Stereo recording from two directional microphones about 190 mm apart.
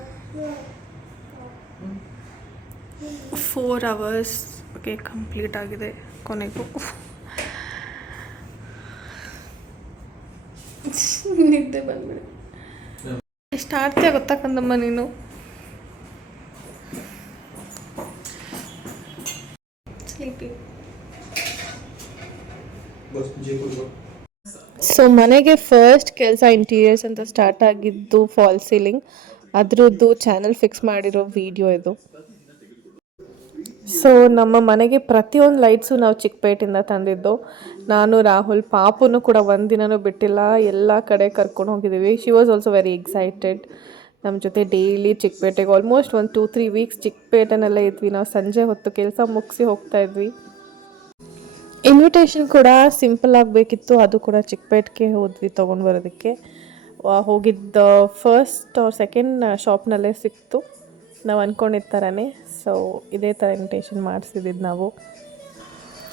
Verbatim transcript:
Four hours okay complete ಆಗಿದೆ ಕೊನೆಗೂ. ನಿದ್ದೆ ಬಂದ್ಬಿಡಿ. ಎಷ್ಟು ಆಡ್ತೀಯ ಗೊತ್ತಾ ಕಂದಮ್ಮ ನೀನು. ಸೊ ಮನೆಗೆ ಫಸ್ಟ್ ಕೆಲಸ ಇಂಟೀರಿಯರ್ಸ್ ಅಂತ ಸ್ಟಾರ್ಟ್ ಆಗಿದ್ದು ಫಾಲ್ ಸೀಲಿಂಗ್, ಅದ್ರದ್ದು ಚಾನಲ್ ಫಿಕ್ಸ್ ಮಾಡಿರೋ ವಿಡಿಯೋ ಇದು. ಸೊ ನಮ್ಮ ಮನೆಗೆ ಪ್ರತಿಯೊಂದು ಲೈಟ್ಸು ನಾವು ಚಿಕ್ಕಪೇಟೆಯಿಂದ ತಂದಿದ್ದು. ನಾನು ರಾಹುಲ್ ಪಾಪುನು ಕೂಡ ಒಂದಿನೂ ಬಿಟ್ಟಿಲ್ಲ, ಎಲ್ಲ ಕಡೆ ಕರ್ಕೊಂಡು ಹೋಗಿದ್ದೀವಿ. She was also very excited. ನಮ್ಮ ಜೊತೆ ಡೈಲಿ ಚಿಕ್ಕಪೇಟೆಗೆ ಆಲ್ಮೋಸ್ಟ್ ಒಂದು ಟೂ ತ್ರೀ ವೀಕ್ಸ್ ಚಿಕ್ಕಪೇಟೆನಲ್ಲೇ ಇದ್ವಿ. ನಾವು ಸಂಜೆ ಹೊತ್ತು ಕೆಲಸ ಮುಗಿಸಿ ಹೋಗ್ತಾ ಇದ್ವಿ. ಇನ್ವಿಟೇಷನ್ ಕೂಡ ಸಿಂಪಲ್ ಆಗಬೇಕಿತ್ತು, ಅದು ಕೂಡ ಚಿಕ್ಕಪೇಟೆಗೆ ಹೋದ್ವಿ ತೊಗೊಂಡು ಬರೋದಕ್ಕೆ. ಹೋಗಿದ್ದ ಫಸ್ಟ್ ಆರ್ ಸೆಕೆಂಡ್ ಶಾಪ್ನಲ್ಲೇ ಸಿಕ್ತು ನಾವು ಅಂದ್ಕೊಂಡಿದ್ದ ಥರನೇ. ಸೊ ಇದೇ ಥರ ಇನ್ವಿಟೇಷನ್ ಮಾಡಿಸಿದ್ದು ನಾವು.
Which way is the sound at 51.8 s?
50° right (ahead or behind).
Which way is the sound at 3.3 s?
5° left (ahead or behind).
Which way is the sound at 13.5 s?
Centre (ahead or behind).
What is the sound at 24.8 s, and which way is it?
A woman's voice, 50° right (ahead or behind).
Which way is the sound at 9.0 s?
Centre (ahead or behind).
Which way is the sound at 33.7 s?
25° right (ahead or behind).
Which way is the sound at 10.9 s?
45° right (ahead or behind).